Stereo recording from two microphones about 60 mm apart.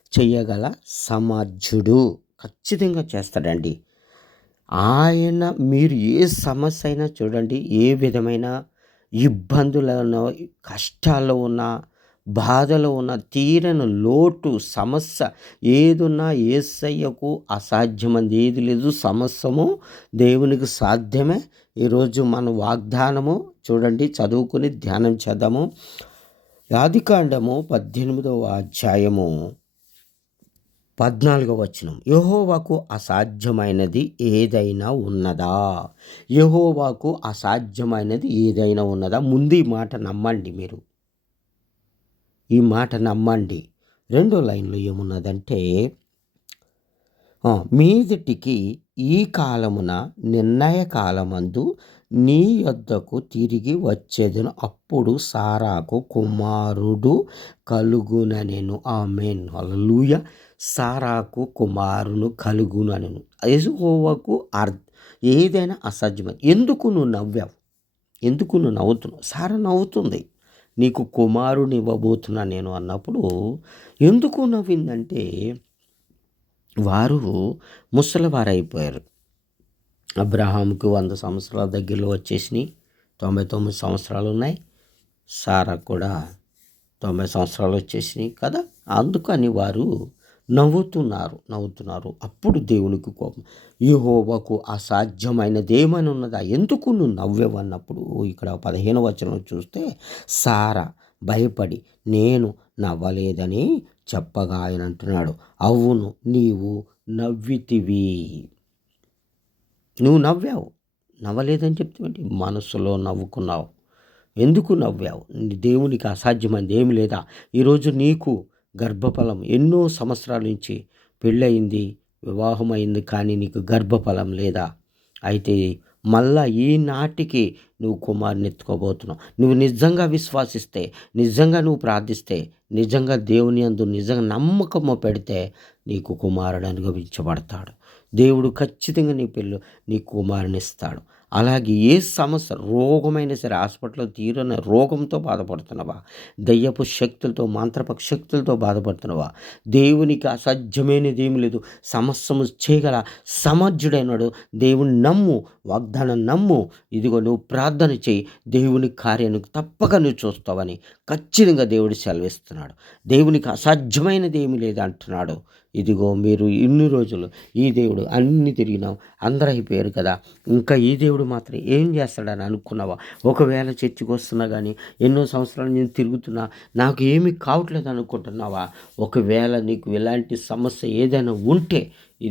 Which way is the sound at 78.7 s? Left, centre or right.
Left.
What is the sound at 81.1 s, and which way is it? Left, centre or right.
Speech, left.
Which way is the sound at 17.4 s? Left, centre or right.
Left.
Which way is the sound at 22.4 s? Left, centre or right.
Left.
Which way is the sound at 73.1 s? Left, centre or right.
Left.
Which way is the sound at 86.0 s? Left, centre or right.
Left.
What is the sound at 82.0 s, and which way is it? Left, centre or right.
Speech, left.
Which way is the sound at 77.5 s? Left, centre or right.
Centre.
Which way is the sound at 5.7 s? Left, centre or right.
Left.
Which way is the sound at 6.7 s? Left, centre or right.
Left.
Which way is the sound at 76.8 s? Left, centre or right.
Left.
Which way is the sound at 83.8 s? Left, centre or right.
Left.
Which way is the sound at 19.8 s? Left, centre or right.
Left.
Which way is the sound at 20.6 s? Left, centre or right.
Left.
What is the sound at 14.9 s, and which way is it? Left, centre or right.
Speech, left.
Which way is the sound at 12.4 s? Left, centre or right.
Left.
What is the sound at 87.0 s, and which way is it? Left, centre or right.
Speech, left.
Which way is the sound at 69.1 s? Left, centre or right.
Left.